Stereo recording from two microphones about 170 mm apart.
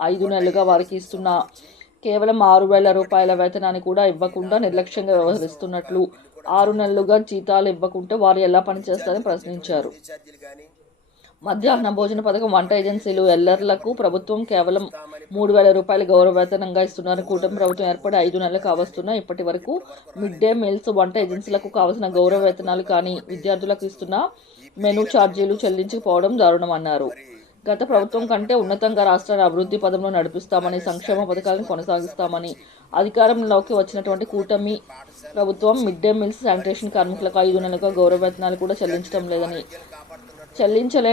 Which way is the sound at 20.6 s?
35° left (ahead or behind).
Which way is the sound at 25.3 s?
35° left (ahead or behind).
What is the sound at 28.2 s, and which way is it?
A woman's voice, 40° left (ahead or behind).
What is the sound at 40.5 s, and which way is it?
A woman's voice, 35° left (ahead or behind).